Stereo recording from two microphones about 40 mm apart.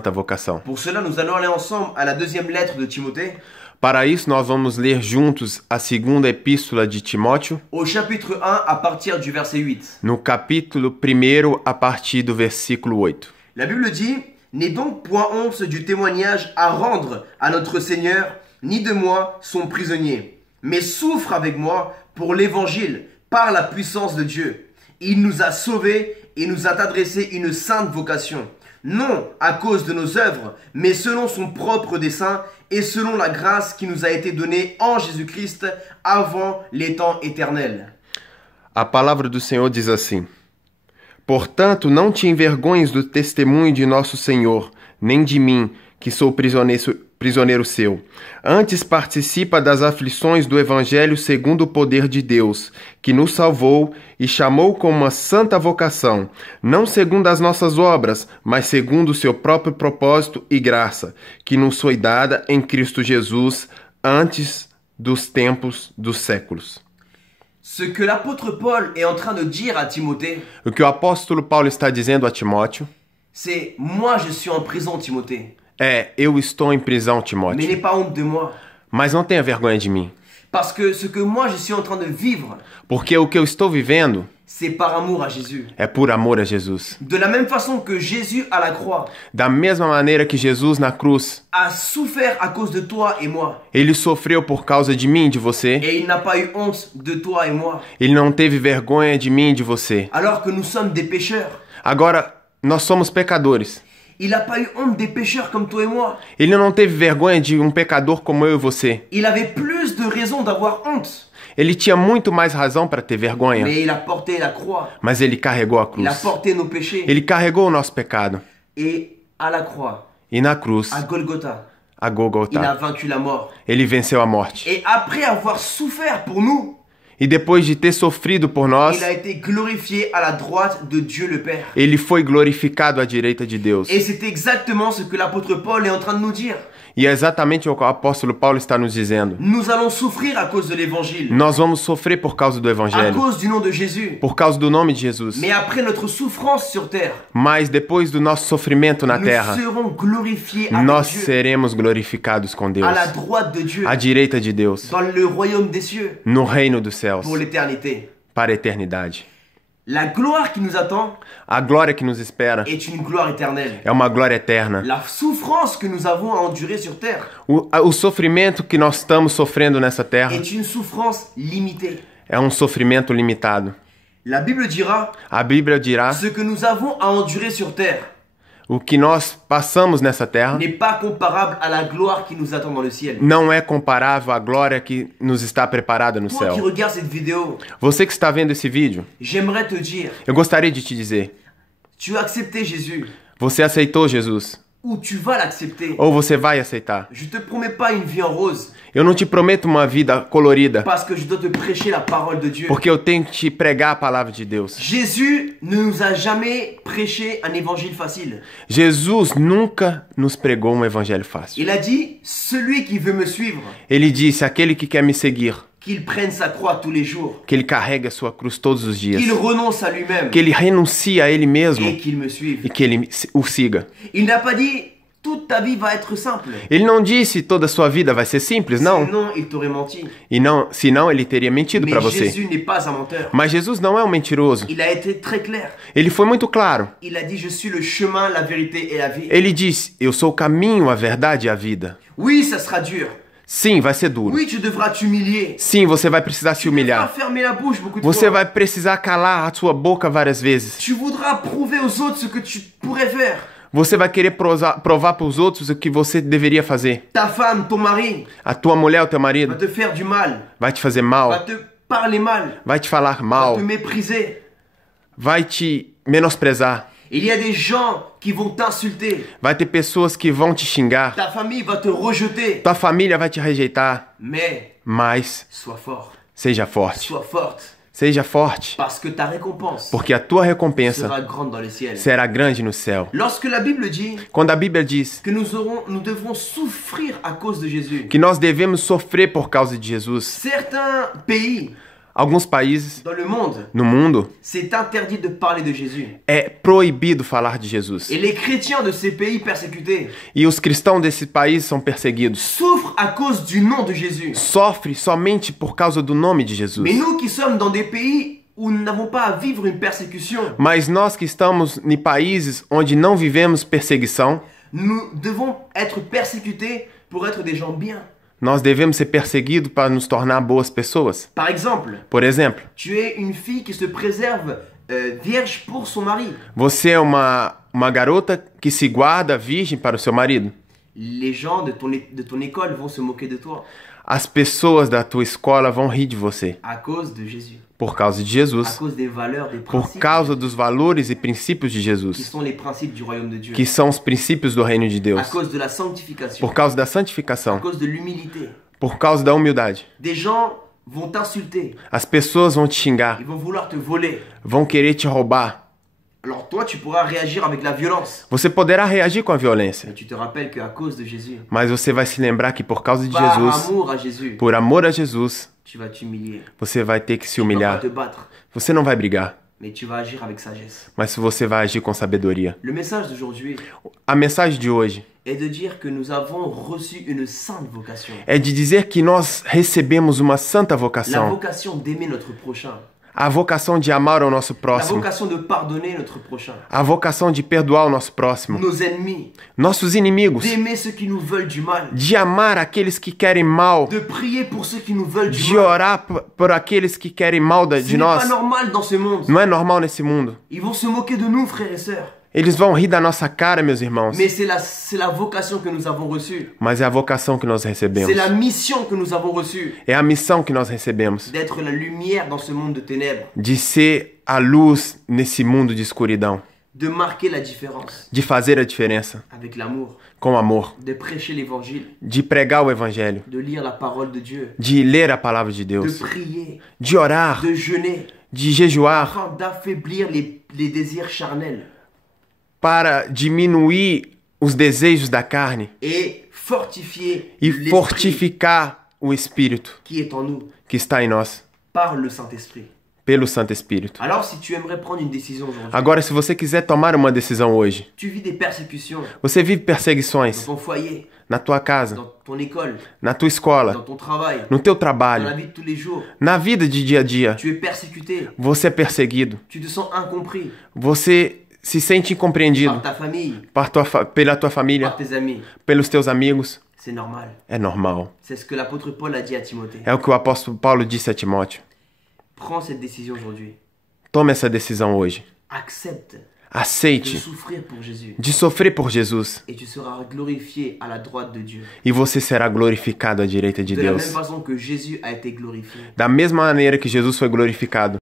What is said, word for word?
ta vocação. Pour cela, nous allons aller ensemble à la deuxième lettre de Timothée. Para isso, nós vamos ler juntos a segunda epístola de Timóteo. Au chapitre un, à partir du verset huit. No capítulo primeiro, a partir do versículo oito. La Bible dit: N'aie donc point honte du témoignage à rendre à notre Seigneur, ni de moi, son prisonnier, mais souffre avec moi pour l'évangile, par la puissance de Dieu. Il nous a sauvés et nous a adressé une sainte vocation, non à cause de nos œuvres, mais selon son propre dessein et selon la grâce qui nous a été donnée en Jésus-Christ avant les temps éternels. A palavra do Senhor diz assim: Portanto, não te envergonhes do testemunho de nosso Senhor, nem de mim, que sou prisioneiro, prisioneiro seu. Antes participa das aflições do Evangelho segundo o poder de Deus, que nos salvou e chamou com uma santa vocação, não segundo as nossas obras, mas segundo o seu próprio propósito e graça, que nos foi dada em Cristo Jesus antes dos tempos dos séculos. Ce que l'apôtre Paul est en train de dire à Timothée, o que o apóstolo Paulo está dizendo a Timóteo, c'est moi je suis en prison, Timothée. É, eu estou em prisão, Timóteo. Mais n'aie pas honte de moi. Mas não tenha vergonha de mim. Parce que ce que moi je suis en train de vivre, porque o que eu estou vivendo, c'est par amour à Jésus. É por amor a Jesus. De la même façon que Jésus à la croix, da mesma maneira que Jesus na cruz, a souffert à cause de toi et moi. Ele sofreu por causa de mim e de você. Et il n'a pas eu honte de toi et moi. Ele não teve vergonha de mim e de você. Alors que nous sommes des pécheurs. Agora nós somos pecadores. Il n'a pas eu honte des pécheurs comme toi et moi. Ele não teve vergonha de um pecador como eu e você. Il avait plus de raisons d'avoir honte. Ele tinha muito mais razão para ter vergonha. Mais il a porté la croix. Mas ele carregou a cruz. Il a porté nos péchés. Ele carregou o nosso pecado. Et à la croix. E na cruz. À Golgotha. A Golgotha. Il a vaincu la mort. Ele venceu a morte. Et après avoir souffert pour nous, e depois de ter sofrido por nós, il a été glorifié à la droite de Dieu le Père. Ele foi glorificado à direita de Deus. Et c'est exactement ce que l'apôtre Paul est en train de nous dire. E é exatamente o que o apóstolo Paulo está nos dizendo. Nous allons souffrir à cause de l'évangile. Nós vamos sofrer por causa do evangelho. À cause du nom de Jésus. Por causa do nome de Jesus. Mais après notre souffrance sur terre, mas depois do nosso sofrimento na nous terra, serons glorifiés avec nós Dieu. Seremos glorificados com Deus. À la droite de Dieu. À direita de Deus. Dans le royaume des cieux. No reino dos céus. Pour l'éternité. Para a eternidade. La gloire qui nous attend, a glória que nos espera, est une gloire éternelle. É uma glória eterna. La souffrance que nous avons à endurer sur terre, o, a, o sofrimento que nós estamos sofrendo nessa terra, est une souffrance limitée. É um sofrimento limitado. La Bible dira, a Bíblia dirá, ce que nous avons à endurer sur terre, o que nós passamos nessa terra, n'est pas comparable à la gloire qui nous attend dans le ciel. Não é comparável à glória que nos está preparada no Toi céu. Qui regarde cette vidéo, você que está vendo esse vídeo, j'aimerais te dire, eu gostaria de te dizer, tu as accepté Jésus. Você aceitou Jesus. Ou tu vas l'accepter. Ou você vai aceitar. Je te promets pas une vie en rose. Eu não te prometo uma vida colorida. Parce que je dois te prêcher la parole de Dieu. Porque eu tenho que te pregar a palavra de Deus. Jésus ne nous a jamais prêché un évangile facile. Jesus nunca nos pregou um evangelho fácil. Il a dit, celui qui veut me suivre. Ele disse, aquele que quer me seguir, qu'il prenne sa croix tous les jours. Que ele carregue a sua cruz todos os dias. Qu'il renonce à lui-même. Que ele renuncie a ele mesmo. Et qu'il me suive. E que ele o siga. Il n'a pas dit toute ta vie va être simple. Ele não disse toda a sua vida vai ser simples, não. Senão, il t'aurait menti. E não, senão ele teria mentido para você. Jésus n'est pas un menteur. Mas Jesus não é um mentiroso. Il a été très clair. Ele foi muito claro. Il a dit je suis le chemin, la vérité et la vie. Ele disse eu sou o caminho, a verdade e a vida. Oui, ça sera dur. Sim, vai ser duro. Oui, tu devras t'humilier. Sim, você vai precisar tu se humilhar. Fermer la bouche beaucoup de você fois. Vai precisar calar a sua boca várias vezes. Tu voudras prouver aux autres ce que tu pourrais faire? Você vai querer provar para os outros o que você deveria fazer. Ta femme, ton mari. A tua mulher, o teu marido. Vai te faire du mal. Vai te fazer mal. Vai te parler mal. Vai te falar mal. Vai te mépriser. Vai te menosprezar. Il y a des gens qui vont t'insulter. Vai ter pessoas que vão te xingar. Ta famille va te rejeter. Tua família vai te rejeitar. Mais, Mas sois fort. Seja forte. Sois forte. Seja forte. Parce que ta récompense Porque a tua recompensa sera grande dans les ciels. será grande no céu. Lorsque la Bible dit Quando a Bíblia diz que nous aurons, nous devrons souffrir à cause de Jésus. Que nós devemos sofrer por causa de Jesus. Certains pays Alguns países Dans le monde, no mundo c'est interdit de parler de Jésus. É proibido falar de Jesus. Et les chrétiens de ces pays persécutés E os cristãos desse país são perseguidos. Souffrent à cause du nom de Jésus. Sofre somente por causa do nome de Jesus. Mais nous qui sommes dans des pays où nous n'avons pas à vivre une persécution. Mas nós que estamos em países onde não vivemos perseguição, nous devons être persécutés pour être des gens bien. Nós devemos ser perseguidos para nos tornar boas pessoas. Par exemple, Por exemplo, tu es une fille qui se préserve euh, vierge pour son mari. Você é uma, uma garota que se guarda virgem para o seu marido. Les gens de ton, de ton école vont se moquer de toi. As pessoas da tua escola vão rir de você. À cause de Jésus. Por causa de Jesus. À cause des valeurs, des Por causa dos valores e princípios de Jesus. Qui sont les principes du royaume de Dieu. Que são os princípios do reino de Deus. À cause de la sanctification. Por causa da santificação. À cause de l'humilité. Por causa da humildade. Des gens vont t'insulter. As pessoas vão te xingar. Ils vont vouloir te voler. Vão querer te roubar. Alors toi, tu pourras réagir avec la violence. Você poderá reagir com a violência. Mais tu te rappelles que à cause de Jésus. Mas você vai se lembrar que por causa de Par Jesus, amour à Jésus, por amor a Jesus, tu vas t'humilier. Você vai ter que se humilhar. Tu vas te battre. Você não vai brigar. Mais tu vas agir avec sagesse. Mas você vai agir com sabedoria. Le message d'aujourd'hui. A mensagem de hoje é de dire que nous avons reçu une sainte vocation. É de dizer que nós recebemos uma santa vocação. La vocation d'aimer notre prochain. A vocação de amar o nosso próximo. A vocação de pardonner notre prochain. A vocação de perdoar o nosso próximo. Nos ennemis. Nossos inimigos. D'aimer ceux qui nous veulent du mal. De amar aqueles que querem mal. De prier pour ceux qui nous veulent du mal. De orar por aqueles que querem mal de nós. Ce n'est pas normal dans ce monde. Não é normal nesse mundo. Ils vont se moquer de nous, frères et sœurs. Eles vão rir da nossa cara, meus irmãos. Mais c'est la, c'est la vocation que nous avons reçue. Mas é a vocação que nós recebemos. C'est la mission que nous avons reçue. É a missão que nós recebemos. D'être la lumière dans ce monde de ténèbres. De ser a luz nesse mundo de escuridão. De marquer la différence. De fazer a diferença. Avec l'amour. Com amor. De prêcher l'évangile. De pregar o evangelho. De lire la parole de Dieu. De ler a palavra de Deus. De prier. De orar. De jeûner. De jejuar. Afin d'affaiblir les, les désirs charnels. Para diminuir os desejos da carne e fortifier e fortificar o Espírito que, est en nous, que está em nós par le Saint-Esprit. Pelo Santo Espírito. Alors, si tu aimerais prendre une décision aujourd'hui, agora, se você quiser tomar uma decisão hoje, tu vis des persécutions, você vive perseguições dans ton foyer, na tua casa, dans ton école, na tua escola, dans ton travail, no teu trabalho, dans la vie de tous les jours, na vida de dia a dia, tu es persécuté, você é perseguido, tu te sens incompris, você se sente incompreendido par ta famille, par tua fa pela tua família, par tes amis. Pelos teus amigos. C'est normal. É normal. C'est ce que l'apôtre Paul a dit à Timothée. É o que o apóstolo Paulo disse a Timóteo. Prends cette décision aujourd'hui. Tome essa decisão hoje. Accepte. Aceite de sofrer por Jesus. De sofrer por Jesus. Et tu seras glorifié à la droite de Dieu. E você será glorificado à direita de, de Deus. Da mesma façon que Jesus a été glorifié. Da mesma maneira que Jesus foi glorificado.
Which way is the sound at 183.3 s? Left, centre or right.
Centre.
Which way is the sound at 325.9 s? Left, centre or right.
Left.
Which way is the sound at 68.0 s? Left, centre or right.
Centre.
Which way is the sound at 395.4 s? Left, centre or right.
Centre.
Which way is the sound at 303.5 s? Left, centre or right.
Centre.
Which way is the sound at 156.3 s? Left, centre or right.
Left.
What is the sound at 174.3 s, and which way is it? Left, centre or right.
A man's voice, centre.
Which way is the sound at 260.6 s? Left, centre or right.
Centre.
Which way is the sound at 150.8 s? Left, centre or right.
Centre.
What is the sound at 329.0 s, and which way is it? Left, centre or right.
Speech, left.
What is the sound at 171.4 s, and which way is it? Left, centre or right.
A man's voice, left.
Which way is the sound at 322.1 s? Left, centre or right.
Centre.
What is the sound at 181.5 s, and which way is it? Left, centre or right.
A man's voice, left.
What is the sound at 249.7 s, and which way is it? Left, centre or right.
A man's voice, centre.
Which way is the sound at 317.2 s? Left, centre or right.
Centre.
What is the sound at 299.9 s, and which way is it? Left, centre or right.
Speech, centre.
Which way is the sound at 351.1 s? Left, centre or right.
Left.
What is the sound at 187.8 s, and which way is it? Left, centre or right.
Speech, centre.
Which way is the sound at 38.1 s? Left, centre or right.
Left.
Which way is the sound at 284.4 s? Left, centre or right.
Centre.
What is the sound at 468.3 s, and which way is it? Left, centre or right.
Speech, left.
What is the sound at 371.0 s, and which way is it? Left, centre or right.
A man's voice, centre.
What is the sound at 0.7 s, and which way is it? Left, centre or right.
Speech, centre.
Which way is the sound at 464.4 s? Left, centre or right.
Centre.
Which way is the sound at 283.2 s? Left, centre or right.
Left.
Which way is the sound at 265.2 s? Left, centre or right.
Centre.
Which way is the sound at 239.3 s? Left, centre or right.
Centre.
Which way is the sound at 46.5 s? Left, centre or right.
Left.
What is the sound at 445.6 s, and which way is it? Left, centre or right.
Speech, left.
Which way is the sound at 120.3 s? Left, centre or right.
Centre.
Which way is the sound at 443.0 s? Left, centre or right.
Centre.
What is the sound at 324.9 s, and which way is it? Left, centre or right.
Speech, left.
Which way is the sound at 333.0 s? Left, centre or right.
Left.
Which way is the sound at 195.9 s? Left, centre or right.
Centre.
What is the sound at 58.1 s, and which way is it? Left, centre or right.
Speech, left.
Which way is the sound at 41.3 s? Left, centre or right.
Left.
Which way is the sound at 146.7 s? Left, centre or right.
Centre.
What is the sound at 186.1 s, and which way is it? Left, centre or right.
Speech, centre.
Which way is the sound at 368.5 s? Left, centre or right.
Centre.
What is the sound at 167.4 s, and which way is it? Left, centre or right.
Speech, centre.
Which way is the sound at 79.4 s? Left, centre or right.
Centre.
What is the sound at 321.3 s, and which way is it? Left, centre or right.
Speech, left.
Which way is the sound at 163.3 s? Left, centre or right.
Left.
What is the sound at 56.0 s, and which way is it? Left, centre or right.
Speech, left.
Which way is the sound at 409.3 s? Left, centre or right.
Left.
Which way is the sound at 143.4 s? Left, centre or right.
Centre.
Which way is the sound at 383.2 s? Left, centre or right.
Left.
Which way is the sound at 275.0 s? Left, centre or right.
Centre.